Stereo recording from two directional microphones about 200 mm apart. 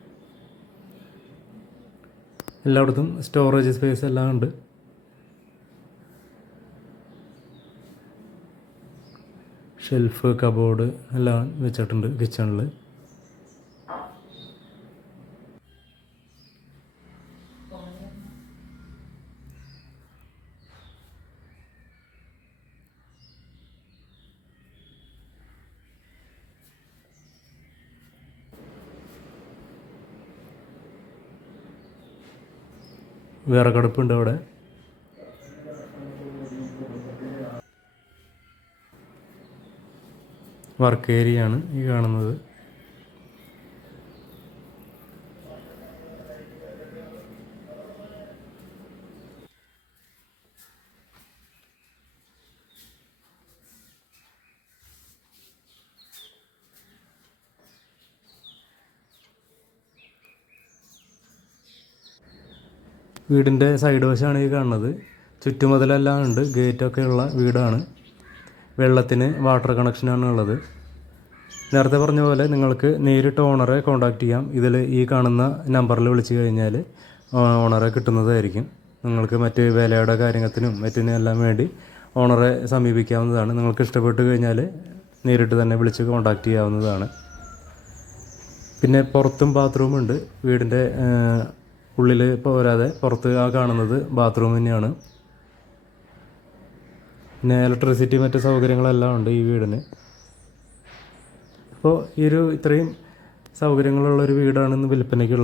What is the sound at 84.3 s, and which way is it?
Speech, 15° left (ahead or behind).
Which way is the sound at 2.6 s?
20° left (ahead or behind).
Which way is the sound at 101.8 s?
15° left (ahead or behind).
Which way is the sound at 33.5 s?
15° left (ahead or behind).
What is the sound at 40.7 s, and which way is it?
Speech, 20° left (ahead or behind).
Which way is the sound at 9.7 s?
15° left (ahead or behind).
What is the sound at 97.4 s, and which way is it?
Speech, 20° left (ahead or behind).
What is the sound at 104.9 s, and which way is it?
Speech, 25° left (ahead or behind).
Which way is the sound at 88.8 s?
20° left (ahead or behind).